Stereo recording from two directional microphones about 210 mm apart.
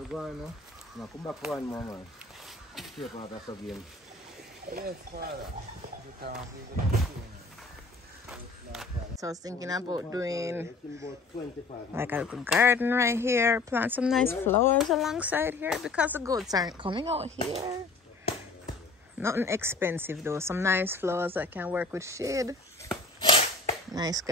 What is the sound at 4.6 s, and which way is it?
Speech, 45° right (ahead or behind).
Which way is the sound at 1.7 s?
15° left (ahead or behind).